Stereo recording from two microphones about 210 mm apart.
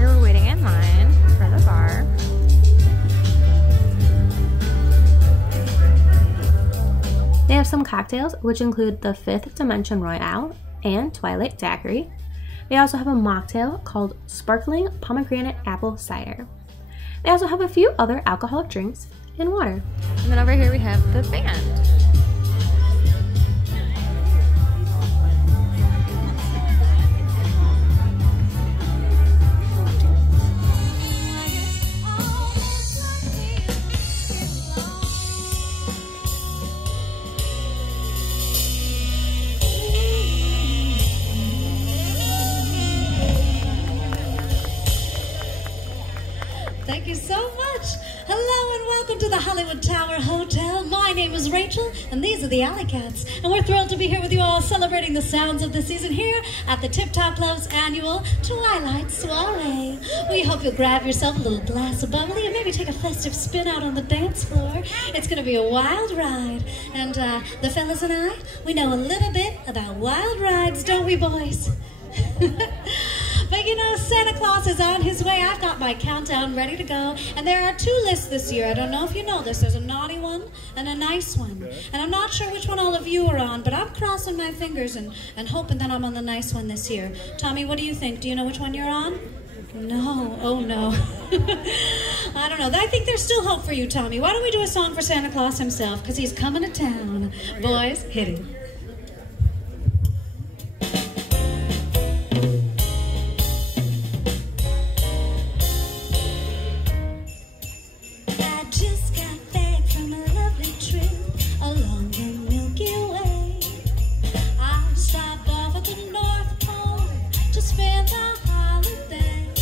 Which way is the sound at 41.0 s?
70° left (ahead or behind).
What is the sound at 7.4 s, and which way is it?
Speech, 10° left (ahead or behind).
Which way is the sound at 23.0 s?
60° left (ahead or behind).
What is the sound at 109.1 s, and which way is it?
Music, 80° left.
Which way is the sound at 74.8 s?
35° left (ahead or behind).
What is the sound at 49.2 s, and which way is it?
A woman's voice, 40° left (ahead or behind).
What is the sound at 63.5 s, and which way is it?
A woman's voice, 30° left (ahead or behind).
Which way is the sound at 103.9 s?
75° left (ahead or behind).